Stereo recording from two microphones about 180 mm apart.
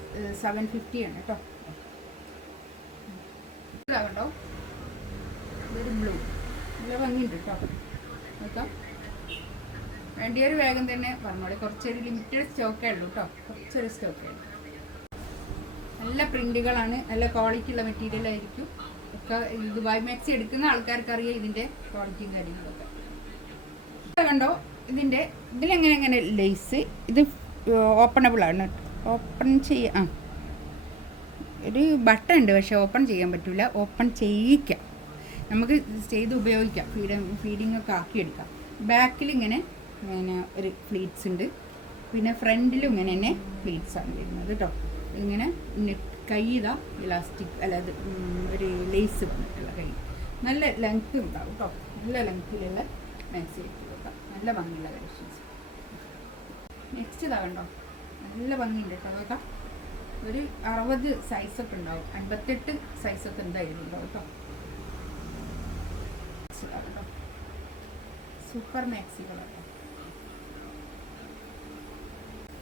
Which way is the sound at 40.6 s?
30° right (ahead or behind).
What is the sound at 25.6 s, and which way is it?
A woman's voice, 30° right (ahead or behind).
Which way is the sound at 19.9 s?
35° right (ahead or behind).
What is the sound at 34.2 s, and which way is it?
Speech, 40° right (ahead or behind).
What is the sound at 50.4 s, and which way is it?
Speech, 30° right (ahead or behind).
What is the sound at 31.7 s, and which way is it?
Speech, 45° right (ahead or behind).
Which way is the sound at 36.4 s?
35° right (ahead or behind).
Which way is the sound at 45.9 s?
35° right (ahead or behind).